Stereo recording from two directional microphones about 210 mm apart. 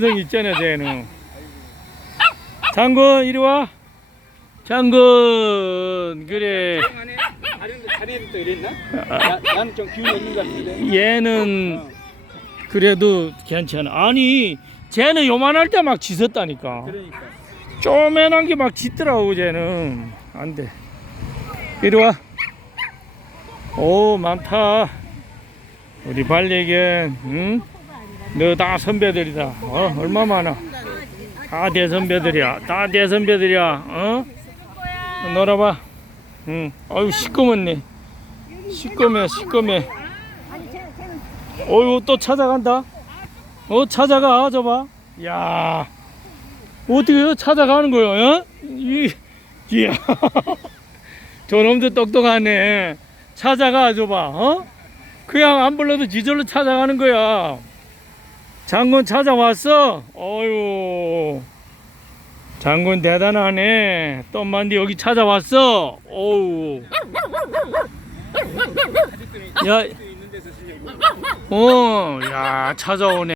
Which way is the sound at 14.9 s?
Centre (ahead or behind).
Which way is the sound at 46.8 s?
30° left (ahead or behind).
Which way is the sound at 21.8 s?
15° right (ahead or behind).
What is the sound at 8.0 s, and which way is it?
Speech, 35° left (ahead or behind).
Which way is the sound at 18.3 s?
10° right (ahead or behind).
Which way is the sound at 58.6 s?
15° right (ahead or behind).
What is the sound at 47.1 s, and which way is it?
Speech, 10° left (ahead or behind).